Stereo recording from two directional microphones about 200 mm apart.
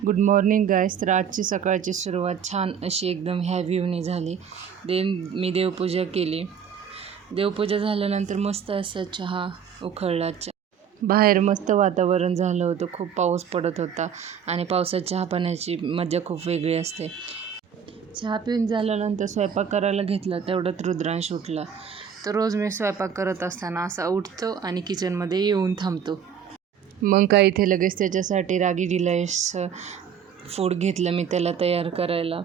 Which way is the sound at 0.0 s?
40° right (ahead or behind).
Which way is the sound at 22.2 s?
20° right (ahead or behind).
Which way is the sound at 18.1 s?
25° right (ahead or behind).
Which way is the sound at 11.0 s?
45° right (ahead or behind).